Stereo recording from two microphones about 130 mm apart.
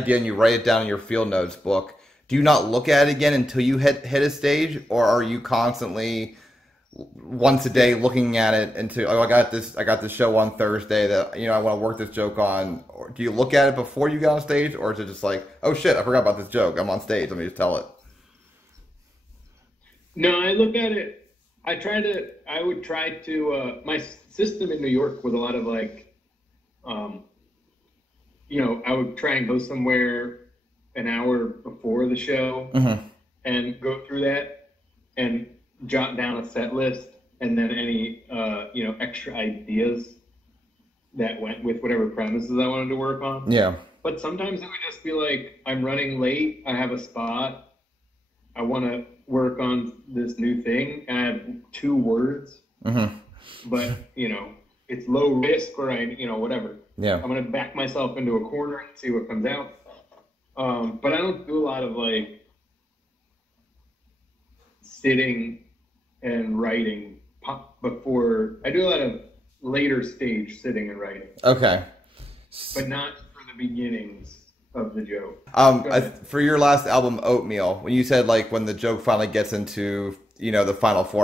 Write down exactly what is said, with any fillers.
and you write it down in your field notes book, do you not look at it again until you hit hit a stage, or are you constantly once a day looking at it until, oh, I got this I got this show on Thursday that, you know, I want to work this joke on? Or do you look at it before you get on stage, or is it just like, oh shit, I forgot about this joke, I'm on stage, let me just tell it? No, I look at it, I try to, I would try to, uh, my system in New York was a lot of like, um, you know, I would try and go somewhere an hour before the show mm-hmm. and go through that and jot down a set list, and then any, uh, you know, extra ideas that went with whatever premises I wanted to work on. Yeah. But sometimes it would just be like, I'm running late, I have a spot, I want to work on this new thing, and I have two words, mm-hmm. but, you know, it's low risk, or I, you know, whatever. Yeah. I'm going to back myself into a corner and see what comes out. Um, but I don't do a lot of like sitting and writing before. I do a lot of later stage sitting and writing. Okay. But not for the beginnings of the joke. Um, I, for your last album, Oatmeal, when you said like when the joke finally gets into, you know, the final form,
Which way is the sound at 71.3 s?
45° right (ahead or behind).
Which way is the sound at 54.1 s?
10° left (ahead or behind).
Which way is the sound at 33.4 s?
10° left (ahead or behind).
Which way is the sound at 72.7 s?
10° left (ahead or behind).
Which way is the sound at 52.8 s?
40° right (ahead or behind).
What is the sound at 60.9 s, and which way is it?
A man's voice, 10° left (ahead or behind).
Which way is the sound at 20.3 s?
10° left (ahead or behind).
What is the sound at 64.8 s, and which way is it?
A man's voice, 10° left (ahead or behind).